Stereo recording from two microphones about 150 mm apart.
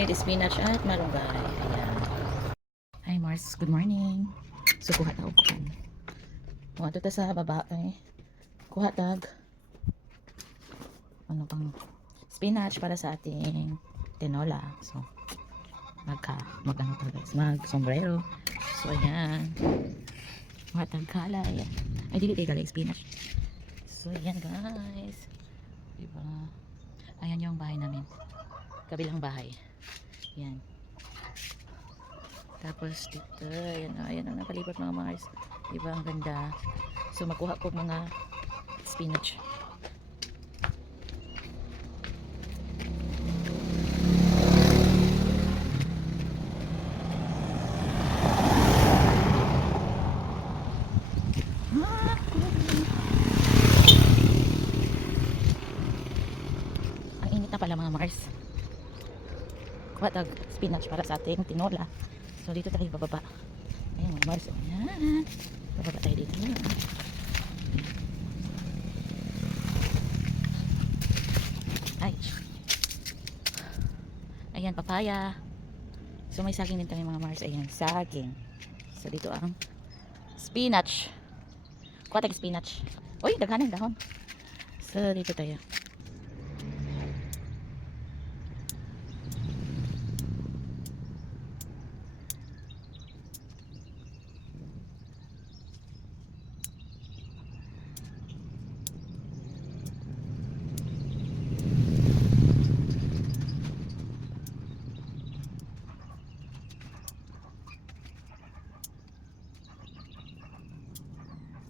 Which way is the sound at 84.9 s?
10° right (ahead or behind).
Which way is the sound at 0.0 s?
40° left (ahead or behind).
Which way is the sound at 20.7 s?
10° right (ahead or behind).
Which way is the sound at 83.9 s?
70° left (ahead or behind).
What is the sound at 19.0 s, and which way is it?
Speech, centre (ahead or behind).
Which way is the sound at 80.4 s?
Centre (ahead or behind).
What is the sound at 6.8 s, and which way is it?
Speech, 20° right (ahead or behind).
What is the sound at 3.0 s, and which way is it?
Speech, 10° right (ahead or behind).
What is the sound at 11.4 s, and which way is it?
Speech, 15° right (ahead or behind).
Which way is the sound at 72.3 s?
70° left (ahead or behind).